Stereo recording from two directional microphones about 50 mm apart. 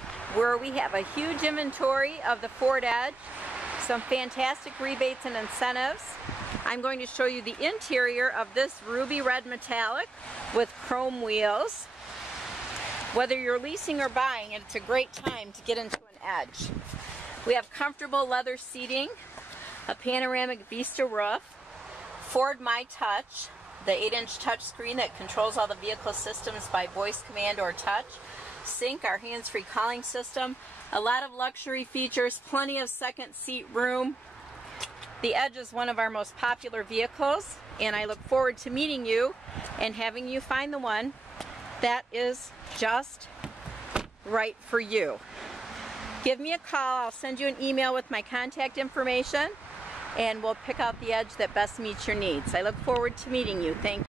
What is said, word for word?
where we have a huge inventory of the Ford Edge, some fantastic rebates and incentives. I'm going to show you the interior of this ruby red metallic with chrome wheels. Whether you're leasing or buying, it's a great time to get into an Edge. We have comfortable leather seating, a panoramic Vista roof, Ford MyTouch, the eight inch touchscreen that controls all the vehicle systems by voice command or touch, Sync, our hands-free calling system, a lot of luxury features, plenty of second seat room. The Edge is one of our most popular vehicles, and I look forward to meeting you and having you find the one that is just right for you. Give me a call. I'll send you an email with my contact information, and we'll pick out the Edge that best meets your needs. I look forward to meeting you. Thank you.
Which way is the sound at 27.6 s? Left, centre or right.
Right.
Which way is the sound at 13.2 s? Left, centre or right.
Centre.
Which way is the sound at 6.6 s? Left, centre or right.
Left.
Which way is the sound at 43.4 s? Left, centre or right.
Centre.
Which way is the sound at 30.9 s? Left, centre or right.
Left.